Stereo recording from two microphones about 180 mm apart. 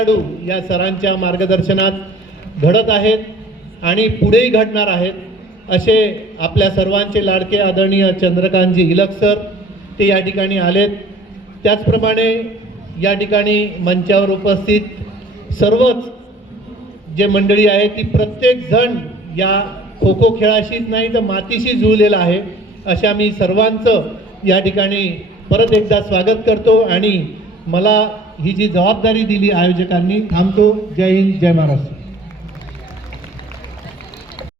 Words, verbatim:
या सरांच्या मार्गदर्शनात घडत आहेत आणि पुढेही घडणार आहेत असे आपल्या सर्वांचे लाडके आदरणीय चंद्रकांतजी इलक सर ते या ठिकाणी आलेत। त्याचप्रमाणे या ठिकाणी मंचावर उपस्थित सर्वच जे मंडळी आहे ती प्रत्येक जण या खो खो खेळाशीच नाही तर मातीशी जुळलेला आहे अशा मी सर्वांचं या ठिकाणी परत एकदा स्वागत करतो आणि मला ही जी जबाबदारी दिली आयोजकांनी थांबतो। जय हिंद, जय महाराष्ट्र।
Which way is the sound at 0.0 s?
90° left.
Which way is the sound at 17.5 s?
90° left.